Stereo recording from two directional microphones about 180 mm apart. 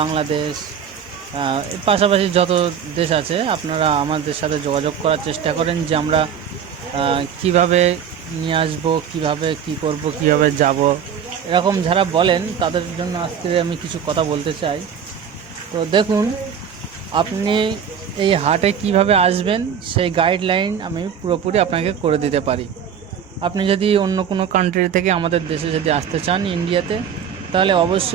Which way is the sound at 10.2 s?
45° right (ahead or behind).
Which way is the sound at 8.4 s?
30° right (ahead or behind).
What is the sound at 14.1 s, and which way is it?
Speech, 30° right (ahead or behind).